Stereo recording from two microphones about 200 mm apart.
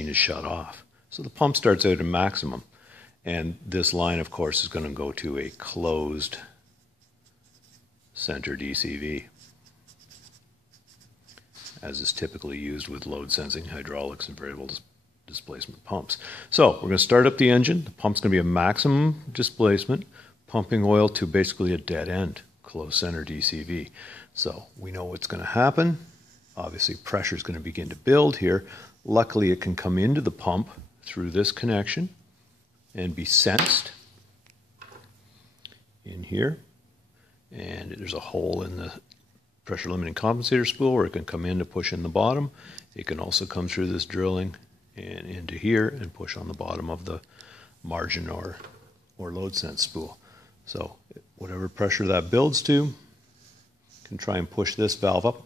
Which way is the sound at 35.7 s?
20° right (ahead or behind).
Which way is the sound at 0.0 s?
5° right (ahead or behind).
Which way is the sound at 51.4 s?
10° right (ahead or behind).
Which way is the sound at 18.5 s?
5° right (ahead or behind).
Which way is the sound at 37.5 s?
5° right (ahead or behind).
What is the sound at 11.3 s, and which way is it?
Speech, 10° right (ahead or behind).